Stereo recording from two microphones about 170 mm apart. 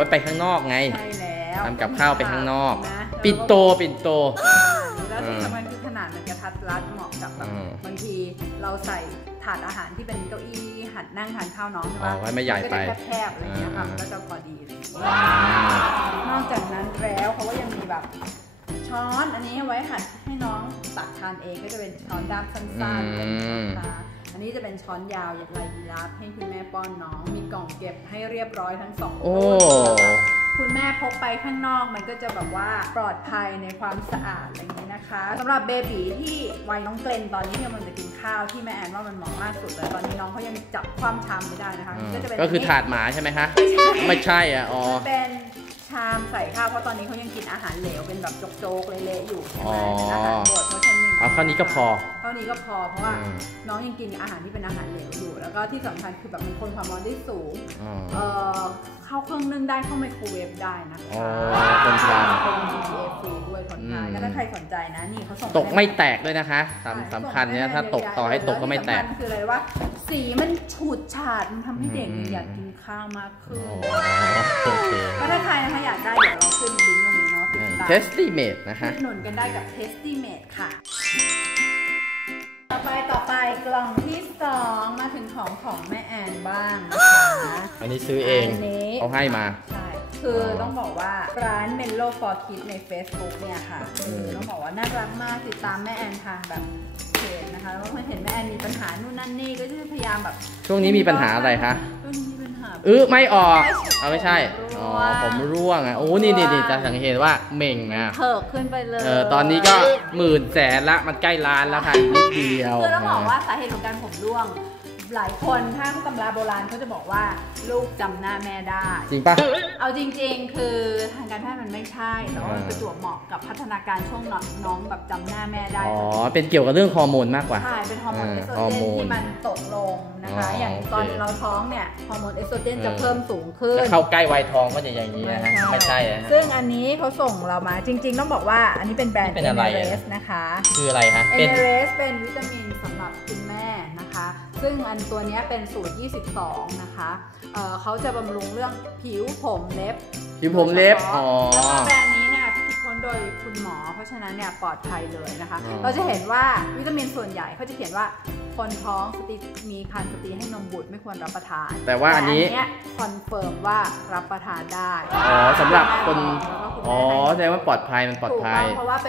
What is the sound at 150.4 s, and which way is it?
Speech, 20° right (ahead or behind).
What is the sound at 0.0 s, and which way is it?
Speech, centre (ahead or behind).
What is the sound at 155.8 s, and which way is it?
Speech, 15° left (ahead or behind).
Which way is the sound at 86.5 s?
25° left (ahead or behind).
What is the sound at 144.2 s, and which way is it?
Speech, 20° left (ahead or behind).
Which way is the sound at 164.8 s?
15° left (ahead or behind).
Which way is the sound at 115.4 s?
Centre (ahead or behind).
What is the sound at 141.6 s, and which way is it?
Speech, 20° left (ahead or behind).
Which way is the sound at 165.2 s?
Centre (ahead or behind).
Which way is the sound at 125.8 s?
15° right (ahead or behind).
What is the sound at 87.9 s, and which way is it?
Speech, centre (ahead or behind).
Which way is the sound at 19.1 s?
20° left (ahead or behind).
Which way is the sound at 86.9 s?
Centre (ahead or behind).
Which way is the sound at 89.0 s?
10° right (ahead or behind).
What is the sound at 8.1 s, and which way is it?
Music, 15° left (ahead or behind).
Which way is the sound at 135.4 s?
Centre (ahead or behind).